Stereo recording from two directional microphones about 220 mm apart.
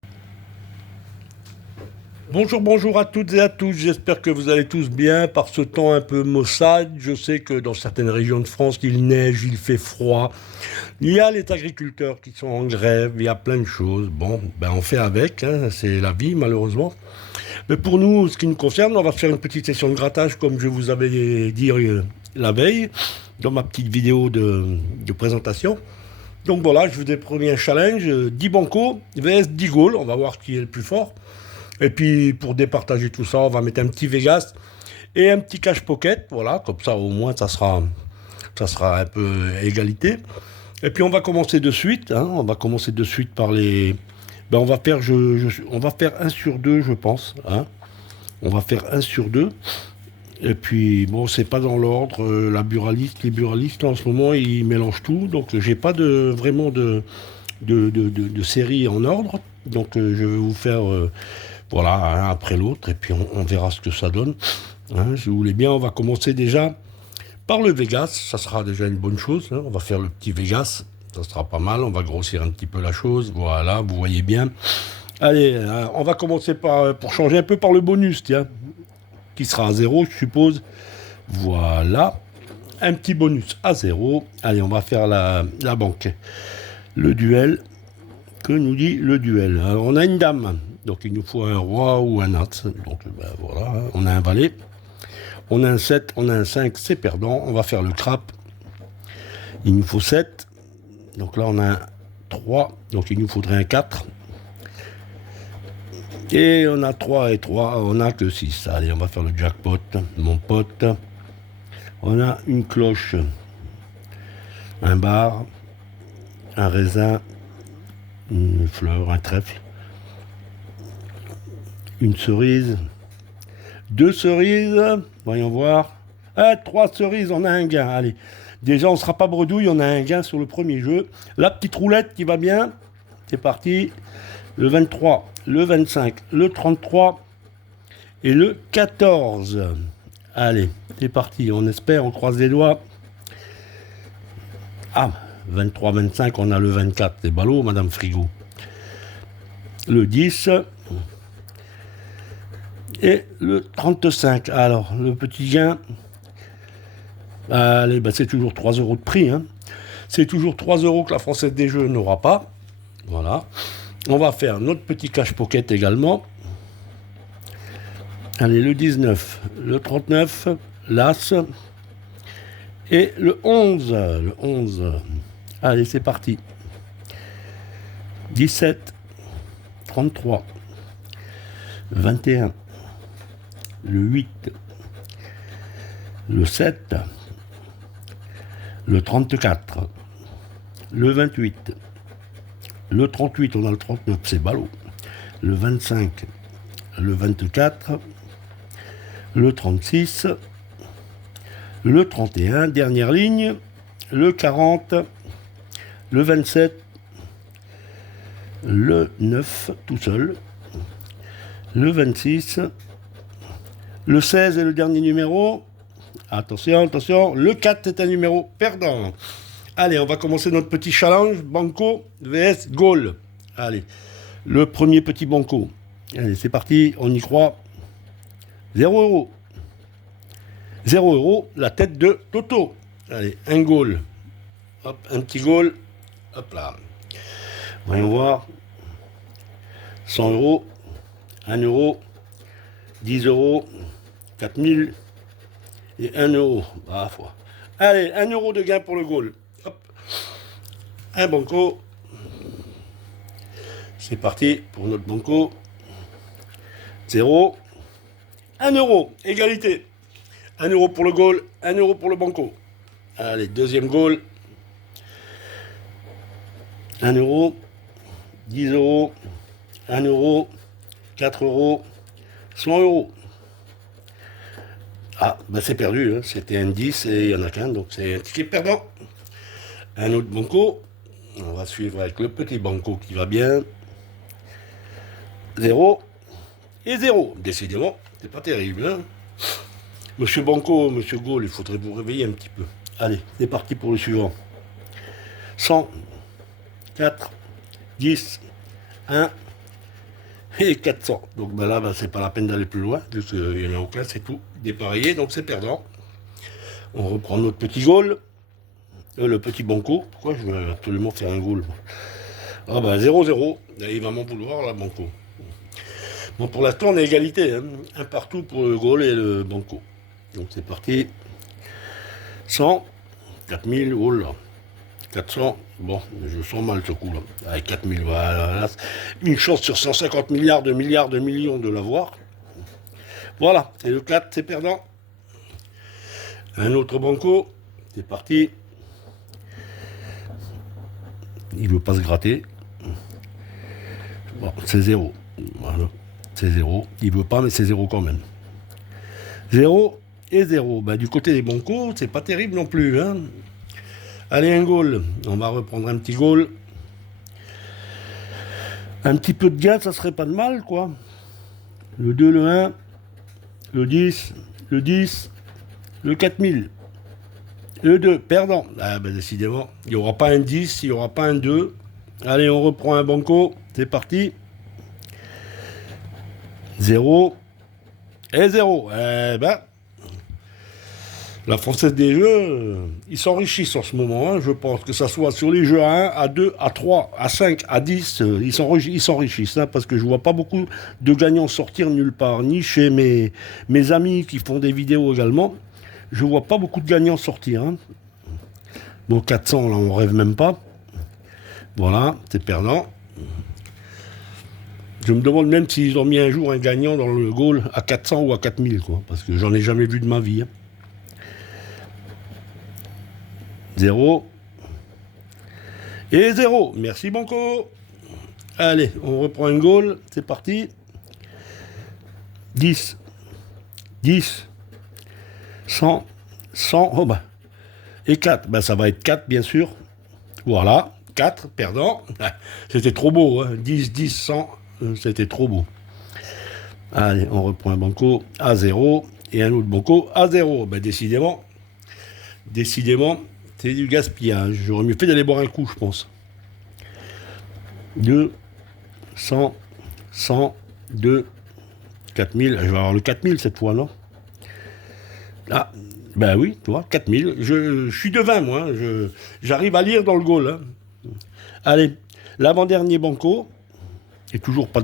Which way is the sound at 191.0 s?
30° left (ahead or behind).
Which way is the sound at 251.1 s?
30° left (ahead or behind).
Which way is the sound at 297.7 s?
30° left (ahead or behind).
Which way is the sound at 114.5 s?
35° left (ahead or behind).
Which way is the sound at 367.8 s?
30° left (ahead or behind).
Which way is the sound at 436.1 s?
30° left (ahead or behind).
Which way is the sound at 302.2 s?
30° left (ahead or behind).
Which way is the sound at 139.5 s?
30° left (ahead or behind).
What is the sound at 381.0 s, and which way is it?
Speech, 35° left (ahead or behind).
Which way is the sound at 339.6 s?
35° left (ahead or behind).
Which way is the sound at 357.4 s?
30° left (ahead or behind).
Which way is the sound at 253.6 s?
20° left (ahead or behind).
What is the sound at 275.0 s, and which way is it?
Speech, 35° left (ahead or behind).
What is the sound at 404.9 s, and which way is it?
Speech, 20° left (ahead or behind).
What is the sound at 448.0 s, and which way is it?
Speech, 30° left (ahead or behind).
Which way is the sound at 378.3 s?
35° left (ahead or behind).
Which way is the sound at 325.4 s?
30° left (ahead or behind).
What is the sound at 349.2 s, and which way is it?
Speech, 35° left (ahead or behind).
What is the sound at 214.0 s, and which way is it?
Speech, 30° left (ahead or behind).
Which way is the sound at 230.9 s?
30° left (ahead or behind).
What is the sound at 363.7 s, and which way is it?
Speech, 30° left (ahead or behind).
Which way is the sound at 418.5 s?
30° left (ahead or behind).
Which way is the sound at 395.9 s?
30° left (ahead or behind).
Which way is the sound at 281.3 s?
20° left (ahead or behind).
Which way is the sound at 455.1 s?
35° left (ahead or behind).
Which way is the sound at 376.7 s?
35° left (ahead or behind).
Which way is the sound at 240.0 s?
30° left (ahead or behind).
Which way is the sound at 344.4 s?
35° left (ahead or behind).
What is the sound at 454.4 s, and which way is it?
Squish, 30° left (ahead or behind).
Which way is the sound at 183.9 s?
25° left (ahead or behind).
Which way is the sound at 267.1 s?
25° left (ahead or behind).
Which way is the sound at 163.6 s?
15° left (ahead or behind).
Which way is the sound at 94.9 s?
30° left (ahead or behind).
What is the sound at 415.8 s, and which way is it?
Speech, 35° left (ahead or behind).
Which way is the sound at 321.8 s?
35° left (ahead or behind).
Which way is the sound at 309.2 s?
30° left (ahead or behind).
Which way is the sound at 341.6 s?
35° left (ahead or behind).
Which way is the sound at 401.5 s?
35° left (ahead or behind).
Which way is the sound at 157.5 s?
35° left (ahead or behind).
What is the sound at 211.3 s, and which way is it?
Speech, 30° left (ahead or behind).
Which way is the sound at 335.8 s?
30° left (ahead or behind).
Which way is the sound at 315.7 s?
30° left (ahead or behind).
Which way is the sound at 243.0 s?
30° left (ahead or behind).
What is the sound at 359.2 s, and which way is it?
Speech, 30° left (ahead or behind).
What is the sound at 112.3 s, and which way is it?
Speech, 25° left (ahead or behind).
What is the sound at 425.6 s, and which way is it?
Speech, 30° left (ahead or behind).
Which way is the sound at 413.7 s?
35° left (ahead or behind).